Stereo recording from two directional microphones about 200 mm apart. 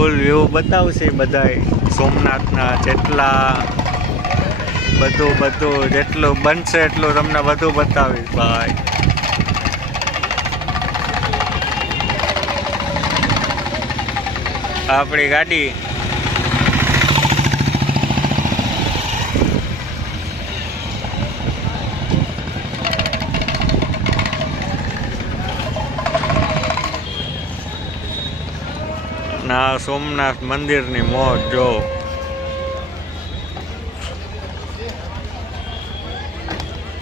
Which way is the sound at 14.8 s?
Centre (ahead or behind).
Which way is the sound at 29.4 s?
Centre (ahead or behind).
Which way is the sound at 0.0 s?
Centre (ahead or behind).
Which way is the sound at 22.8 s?
50° right (ahead or behind).